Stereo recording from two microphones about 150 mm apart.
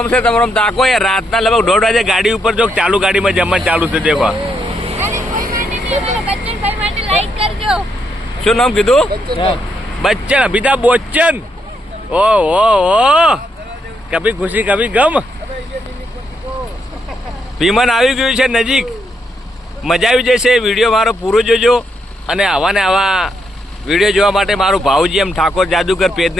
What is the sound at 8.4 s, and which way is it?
Speech, 5° left (ahead or behind).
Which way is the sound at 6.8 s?
40° right (ahead or behind).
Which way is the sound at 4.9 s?
15° right (ahead or behind).